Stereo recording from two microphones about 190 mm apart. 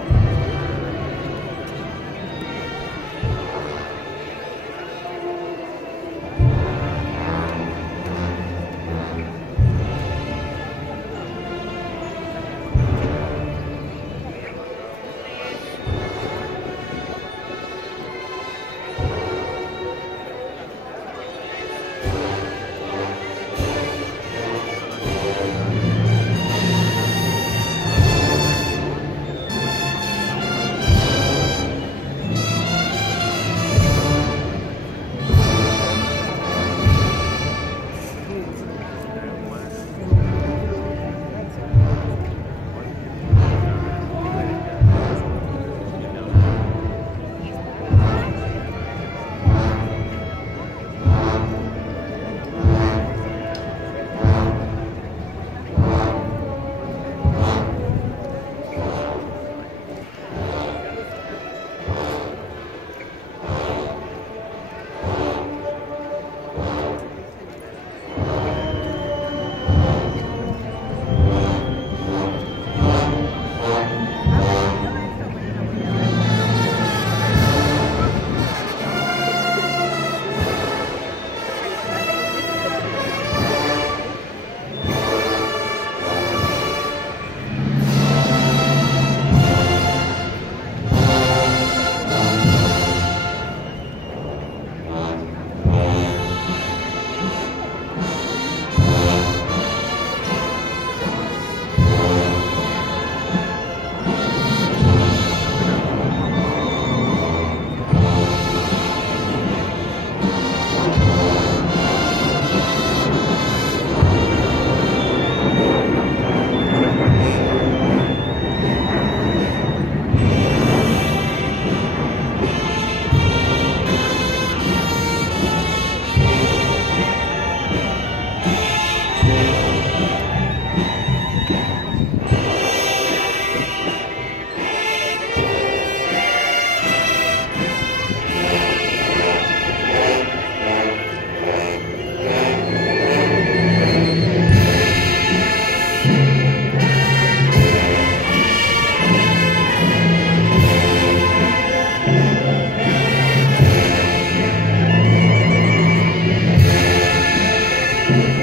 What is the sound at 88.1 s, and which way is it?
Music, 25° right (ahead or behind).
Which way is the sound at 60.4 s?
25° right (ahead or behind).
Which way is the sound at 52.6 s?
20° right (ahead or behind).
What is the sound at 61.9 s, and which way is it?
Music, 25° right (ahead or behind).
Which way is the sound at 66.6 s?
25° right (ahead or behind).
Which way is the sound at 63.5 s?
25° right (ahead or behind).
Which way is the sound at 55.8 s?
25° right (ahead or behind).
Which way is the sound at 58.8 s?
30° right (ahead or behind).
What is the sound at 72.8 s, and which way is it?
Music, 25° right (ahead or behind).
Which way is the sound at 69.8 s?
25° right (ahead or behind).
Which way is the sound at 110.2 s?
25° right (ahead or behind).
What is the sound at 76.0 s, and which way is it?
Music, 25° right (ahead or behind).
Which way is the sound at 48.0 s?
15° right (ahead or behind).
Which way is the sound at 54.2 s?
20° right (ahead or behind).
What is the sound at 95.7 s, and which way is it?
Music, 30° right (ahead or behind).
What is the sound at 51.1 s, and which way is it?
Music, 20° right (ahead or behind).